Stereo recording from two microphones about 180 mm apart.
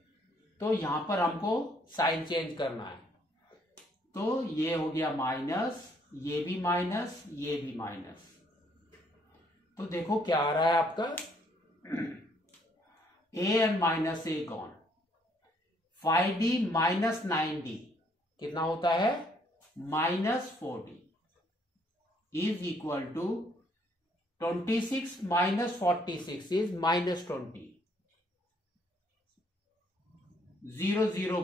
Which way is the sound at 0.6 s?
15° left (ahead or behind).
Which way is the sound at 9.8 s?
15° left (ahead or behind).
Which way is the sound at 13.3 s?
15° left (ahead or behind).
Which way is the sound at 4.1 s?
15° left (ahead or behind).